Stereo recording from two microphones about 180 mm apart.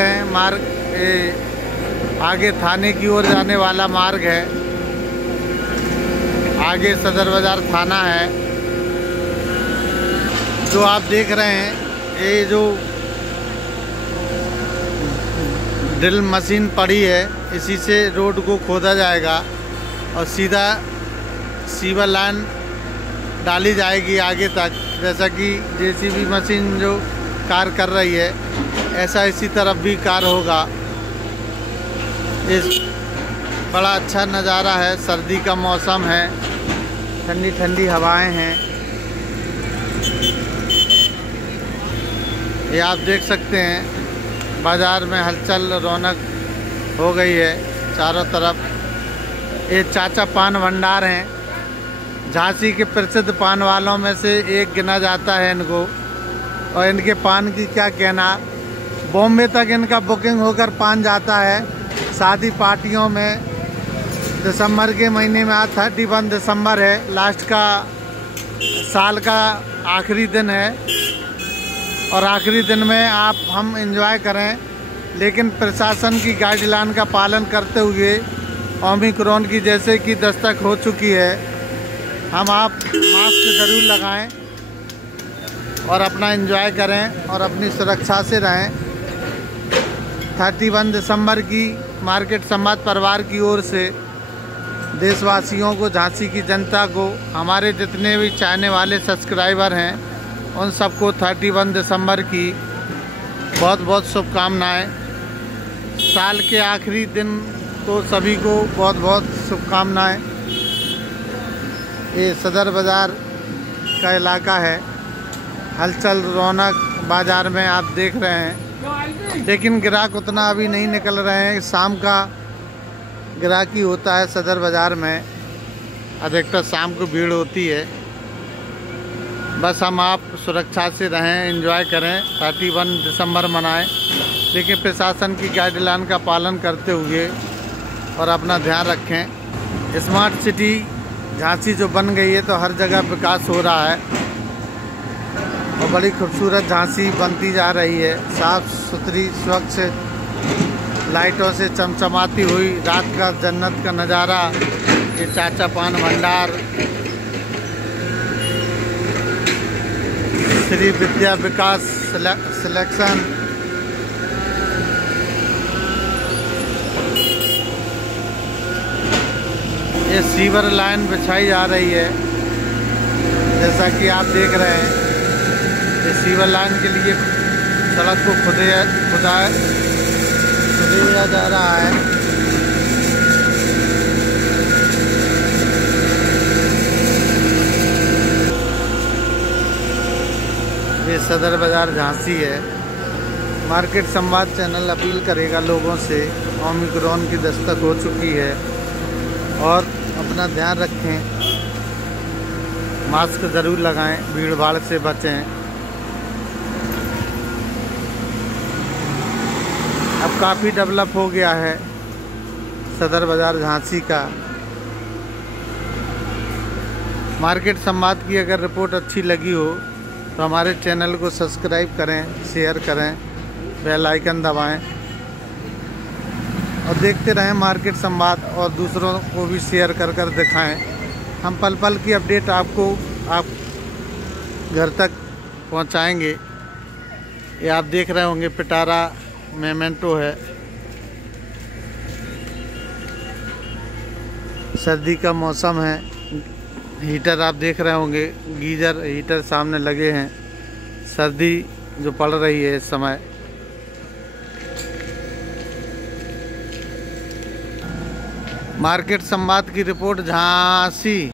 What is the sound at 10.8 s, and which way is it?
Speech, centre (ahead or behind).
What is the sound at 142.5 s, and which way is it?
Speech, 15° right (ahead or behind).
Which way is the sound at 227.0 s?
15° right (ahead or behind).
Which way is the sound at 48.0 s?
5° right (ahead or behind).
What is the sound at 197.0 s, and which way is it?
Speech, 15° right (ahead or behind).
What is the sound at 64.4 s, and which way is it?
Speech, 20° right (ahead or behind).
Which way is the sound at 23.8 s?
Centre (ahead or behind).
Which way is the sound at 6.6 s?
5° right (ahead or behind).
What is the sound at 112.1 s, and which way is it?
Speech, 25° right (ahead or behind).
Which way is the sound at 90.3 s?
15° right (ahead or behind).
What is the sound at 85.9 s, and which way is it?
A man's voice, 5° right (ahead or behind).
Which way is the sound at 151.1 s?
15° right (ahead or behind).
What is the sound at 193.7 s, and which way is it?
Speech, 15° right (ahead or behind).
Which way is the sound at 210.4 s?
10° right (ahead or behind).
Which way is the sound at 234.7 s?
20° right (ahead or behind).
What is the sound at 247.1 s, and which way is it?
Speech, 5° right (ahead or behind).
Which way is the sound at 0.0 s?
10° right (ahead or behind).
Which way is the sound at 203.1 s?
10° right (ahead or behind).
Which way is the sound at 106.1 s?
10° right (ahead or behind).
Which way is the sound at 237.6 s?
5° right (ahead or behind).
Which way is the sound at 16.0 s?
5° right (ahead or behind).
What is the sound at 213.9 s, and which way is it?
Speech, 15° right (ahead or behind).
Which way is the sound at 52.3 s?
5° right (ahead or behind).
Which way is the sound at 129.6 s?
5° right (ahead or behind).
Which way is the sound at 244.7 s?
20° right (ahead or behind).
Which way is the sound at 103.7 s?
5° right (ahead or behind).